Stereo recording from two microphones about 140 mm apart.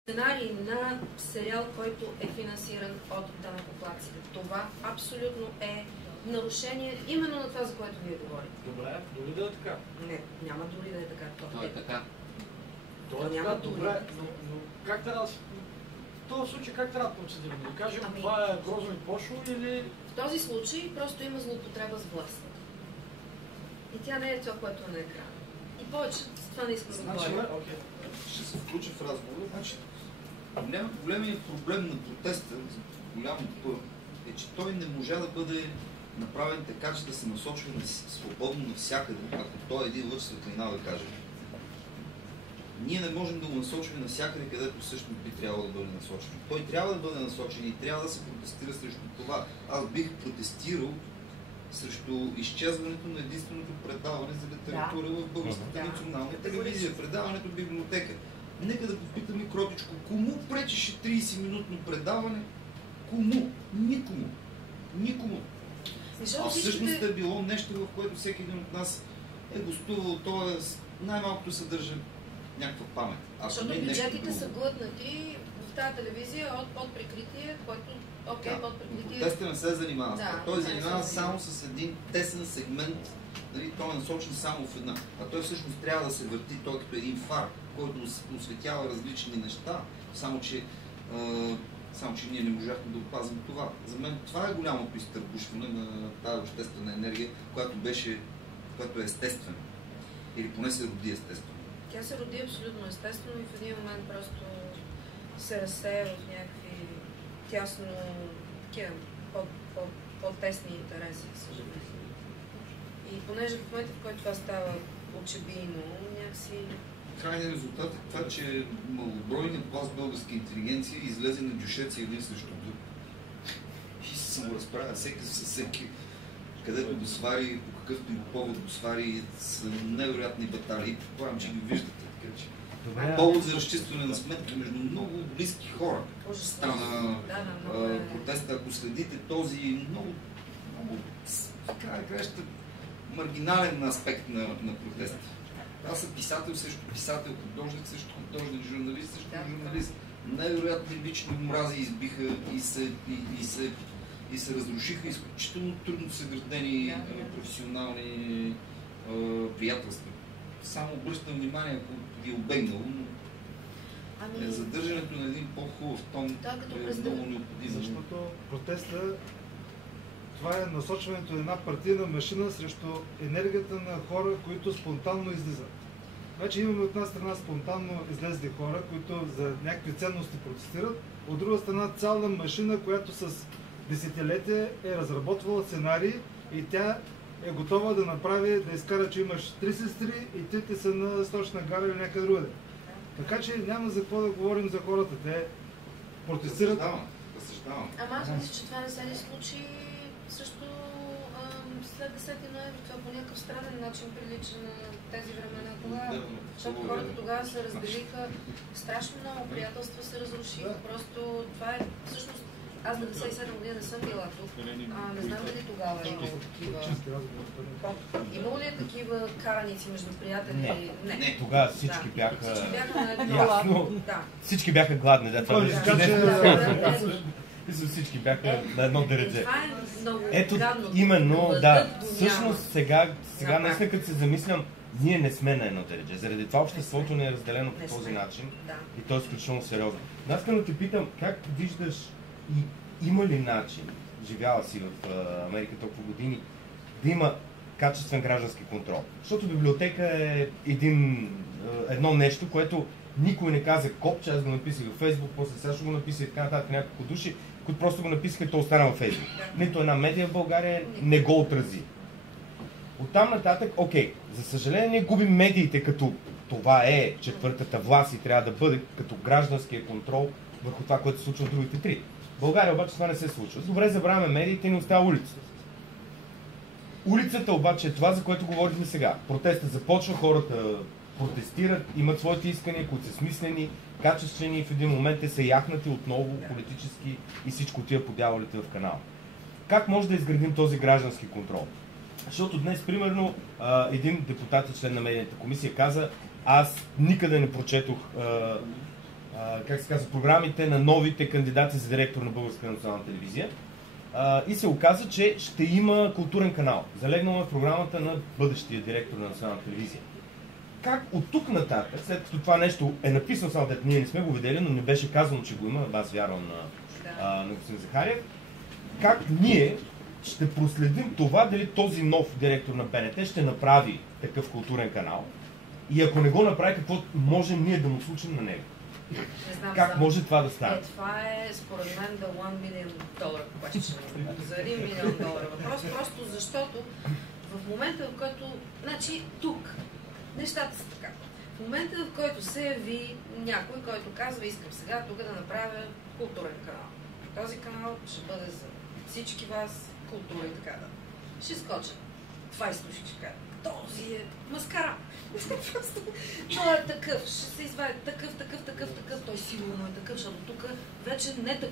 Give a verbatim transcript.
Сценарий на сериал, който е финансиран от данъкоплатците. Това абсолютно е нарушение именно на това, за което вие говорите. Добре, дори да е така. Не, няма дори да е така. То е така. То е така, добре, но, но как трябва да се... В този случай как трябва да процедираме? Да кажем, ами... това е грозно и пошло или... В този случай просто има злоупотреба с власт. И тя не е това, което е на екрана. И повече това не искам да говоря. Okay. Ще се включа в разговор. Значи, големият проблем на протеста, голямо П, е, че той не можа да бъде направен така, че да се насочва свободно навсякъде, ако той е един лъч светлина, да кажем. Ние не можем да го насочим навсякъде, където също би трябвало да бъде насочен. Той трябва да бъде насочен и трябва да се протестира срещу това. Аз бих протестирал срещу изчезването на единственото предаване за литература да. в българската да. национална телевизия. Предаването в библиотека. Нека да попитаме кротичко, кому пречеше трийсет-минутно предаване? Кому? Никому. Никому. А всъщност е било нещо, в което всеки един от нас е гостувал, т.е. най-малкото съдържа някаква памет. Защото бюджетите са глътнати в тази телевизия от под прикритие, което окей, okay, да, под прикритие... Протестът не се занимава. Да, той занимава само с един тесен сегмент, нали, той е насочен само в една. А той всъщност трябва да се върти, той като един фар, който осветява различни неща, само че, а, само че ние не можахме да опазим това. За мен това е голямото изтърбушване на тази обществена енергия, която беше, която е естествена. Или поне се роди естествено. Тя се роди абсолютно естествено и в един момент просто се разсея в някакви тясно, по-тесни интереси, съжаление. И понеже в момента, в който това става очебийно, някакси... Крайният резултат е това, че малобройният пласт българска интелигенция излезе на дюшеци един срещу друг. И се саморазправя всеки със всеки, където го свари, по какъвто и повод го свари, с невероятни баталии. Предполагам, че ги виждате. Така че повод за разчистване на сметки между много близки хора стана протеста. Ако следите този много, много края краща маргинален аспект на, на протеста. Аз съм писател срещу писател, художник срещу художник, журналист срещу журналист. Невероятни лични омрази избиха и се, и, и се, и се разрушиха изключително трудно съградени да, да. професионални а, приятелства. Само обръщам внимание, ако ги е обегнало, но ами... задържането на един по-хубав тон да, е много необходимо. Защото протеста, това е насочването на една партийна машина срещу енергията на хора, които спонтанно излизат. Вече имаме от една страна спонтанно излезли хора, които за някакви ценности протестират, от друга страна цяла машина, която с десетилетия е разработвала сценарий и тя е готова да направи, да изкара, че имаш три сестри и трите са на Сточна гара или някъде другаде. Така че няма за какво да говорим за хората. Те протестират. Разсъждавам. Ама аз мисля, че това не се ли случи също след десети ноември, това по някакъв странен начин прилича на тези времена тогава. Защото хората тогава се разделиха, страшно много приятелства се разрушиха. Просто това е всъщност. Аз на деветдесет и седма година не съм била тук, а не знам дали тогава е имало такива... Имало ли е такива караници между приятели? Не, не. не тогава всички да. бяха... Всички бяха на едно ясно. Да. Всички бяха гладни, да, това беше чудесно. Всички бяха на едно дередже. Ето, именно, да, всъщност сега, сега наистина като се замислям, ние не сме на едно дередже. Заради това обществото не е разделено по този начин и то е изключително сериозно. Аз искам да те питам, как виждаш и има ли начин, живяла си в Америка толкова години, да има качествен граждански контрол? Защото библиотека е един, едно нещо, което никой не каза копче, аз го написах във Фейсбук, после сега ще го написах и така нататък няколко души, които просто го написаха и то остана във Фейсбук. Нито една медия в България не го отрази. Оттам нататък, окей, за съжаление ние губим медиите, като това е четвъртата власт и трябва да бъде като гражданския контрол върху това, което се случва в другите три. В България обаче това не се случва. Добре, забравяме медиите и не остава улицата. Улицата обаче е това, за което говорихме сега. Протестът започва, хората протестират, имат своите искания, които са смислени, качествени и в един момент те са яхнати отново политически и всичко тия по дяволите в канала. Как може да изградим този граждански контрол? Защото днес, примерно, един депутат и член на медийната комисия каза, аз никъде не прочетох Uh, как се казва, програмите на новите кандидати за директор на Българска национална телевизия uh, и се оказа, че ще има културен канал. Залегнал е в програмата на бъдещия директор на национална телевизия. Как от тук нататък, след като това нещо е написано, само дето ние не сме го видели, но не беше казано, че го има, аз вярвам на, uh, на господин Захариев, как ние ще проследим това, дали този нов директор на Б Н Т ще направи такъв културен канал и ако не го направи, какво можем ние да му случим на него? Знам, как може това да стане? Е, това е според мен the one million dollar question. За един милион долара въпрос, просто защото в момента, в който, значи тук, нещата са така. В момента, в който се яви някой, който казва, искам сега тук да направя културен канал. Този канал ще бъде за всички вас, култура и така да. Ще скоча. Това изслушах, ще кажа. Този е маскара. Той е такъв, ще се извади такъв, такъв, такъв, такъв, той сигурно е такъв, защото тук вече не такъв.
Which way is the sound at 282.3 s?
55° left (ahead or behind).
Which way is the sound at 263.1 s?
65° left (ahead or behind).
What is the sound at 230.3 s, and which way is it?
Speech, 60° left (ahead or behind).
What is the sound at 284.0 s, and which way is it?
Speech, 60° left (ahead or behind).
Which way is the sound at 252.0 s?
60° left (ahead or behind).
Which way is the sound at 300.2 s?
60° left (ahead or behind).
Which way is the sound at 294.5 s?
60° left (ahead or behind).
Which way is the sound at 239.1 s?
65° left (ahead or behind).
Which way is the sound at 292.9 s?
65° left (ahead or behind).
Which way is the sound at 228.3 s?
70° left (ahead or behind).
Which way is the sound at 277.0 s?
65° left (ahead or behind).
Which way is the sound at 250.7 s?
65° left (ahead or behind).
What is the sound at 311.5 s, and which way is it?
Speech, 55° left (ahead or behind).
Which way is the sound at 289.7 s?
60° left (ahead or behind).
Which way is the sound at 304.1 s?
60° left (ahead or behind).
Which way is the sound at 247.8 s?
65° left (ahead or behind).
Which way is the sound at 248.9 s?
70° left (ahead or behind).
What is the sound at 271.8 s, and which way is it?
Speech, 60° left (ahead or behind).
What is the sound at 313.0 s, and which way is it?
Speech, 65° left (ahead or behind).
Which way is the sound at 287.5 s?
60° left (ahead or behind).